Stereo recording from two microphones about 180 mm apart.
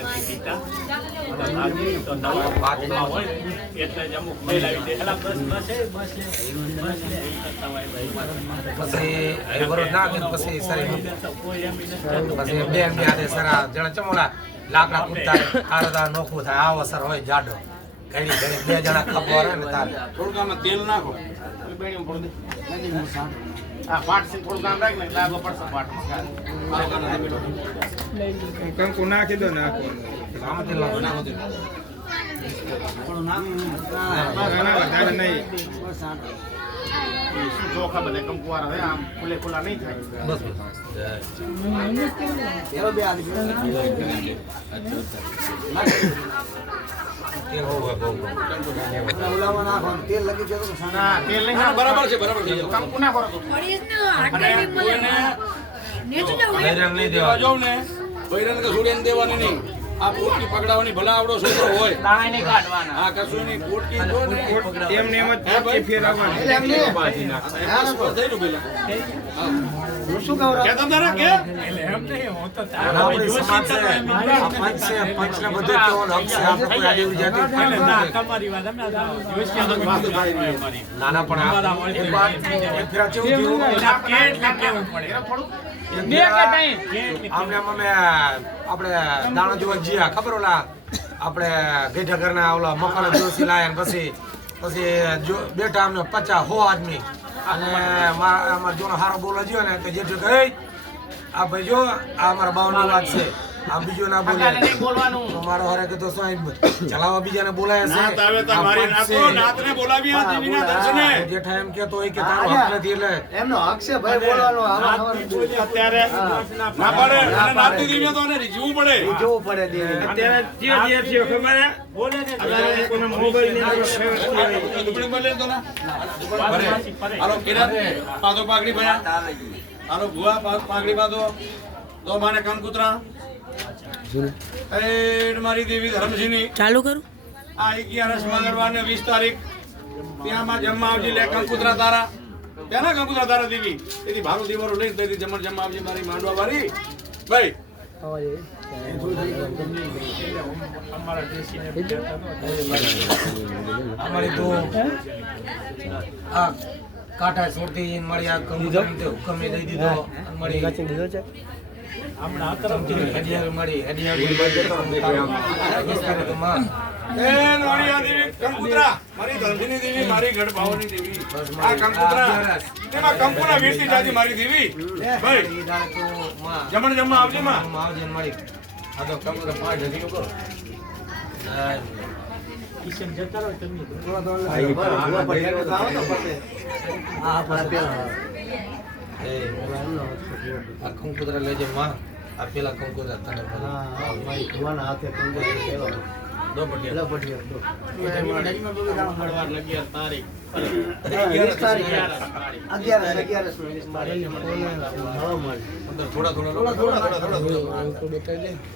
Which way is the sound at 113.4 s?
20° left (ahead or behind).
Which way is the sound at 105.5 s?
20° right (ahead or behind).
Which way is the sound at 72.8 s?
15° right (ahead or behind).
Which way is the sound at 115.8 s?
50° right (ahead or behind).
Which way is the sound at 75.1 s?
Centre (ahead or behind).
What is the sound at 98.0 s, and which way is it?
A man's voice, 10° right (ahead or behind).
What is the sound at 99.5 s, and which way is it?
A man's voice, 15° right (ahead or behind).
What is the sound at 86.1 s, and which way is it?
Speech, 65° left (ahead or behind).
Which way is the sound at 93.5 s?
Centre (ahead or behind).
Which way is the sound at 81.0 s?
10° right (ahead or behind).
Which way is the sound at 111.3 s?
10° right (ahead or behind).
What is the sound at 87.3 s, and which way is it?
A man's voice, 10° right (ahead or behind).